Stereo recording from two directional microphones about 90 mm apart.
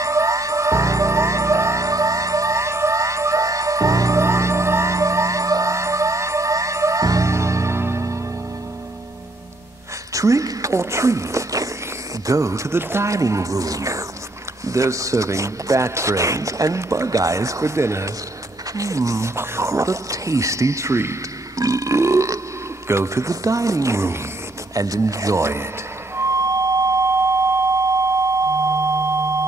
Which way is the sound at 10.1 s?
35° right (ahead or behind).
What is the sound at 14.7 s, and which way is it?
Speech, 35° right (ahead or behind).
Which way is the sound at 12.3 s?
35° right (ahead or behind).